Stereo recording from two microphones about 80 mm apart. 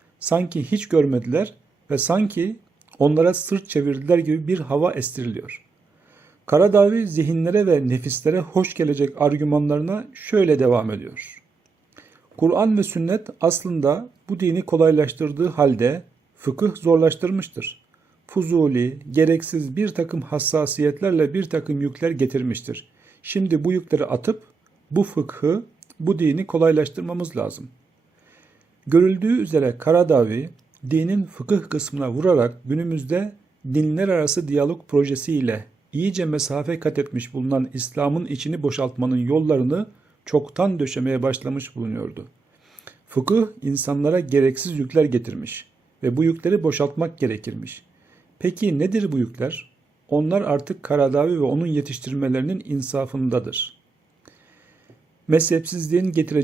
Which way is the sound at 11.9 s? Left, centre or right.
Right.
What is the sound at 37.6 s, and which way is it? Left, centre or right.
Speech, centre.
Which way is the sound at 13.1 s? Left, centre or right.
Right.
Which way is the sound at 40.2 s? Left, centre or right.
Centre.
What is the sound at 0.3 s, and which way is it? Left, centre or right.
A man's voice, centre.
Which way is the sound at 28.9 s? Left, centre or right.
Right.